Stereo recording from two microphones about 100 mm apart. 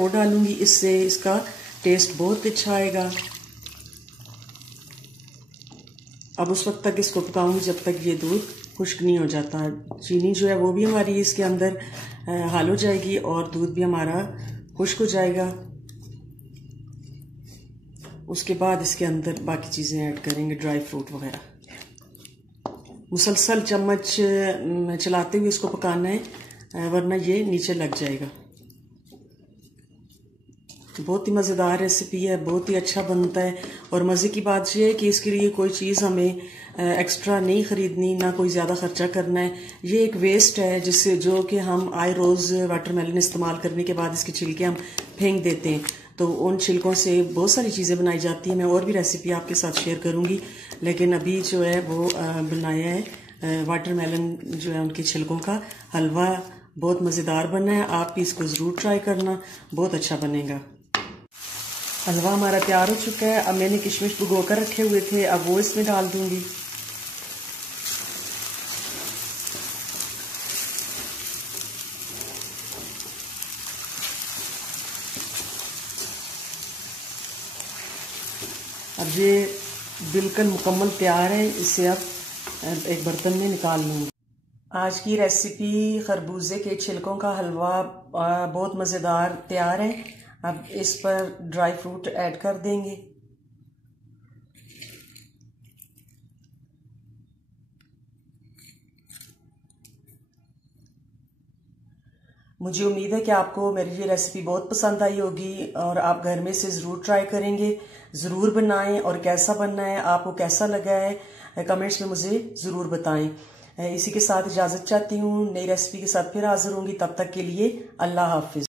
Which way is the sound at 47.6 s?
5° right (ahead or behind).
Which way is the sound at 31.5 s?
10° right (ahead or behind).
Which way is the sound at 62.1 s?
20° right (ahead or behind).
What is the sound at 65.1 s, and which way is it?
Frying, 25° right (ahead or behind).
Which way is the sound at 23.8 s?
5° right (ahead or behind).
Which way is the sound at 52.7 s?
10° right (ahead or behind).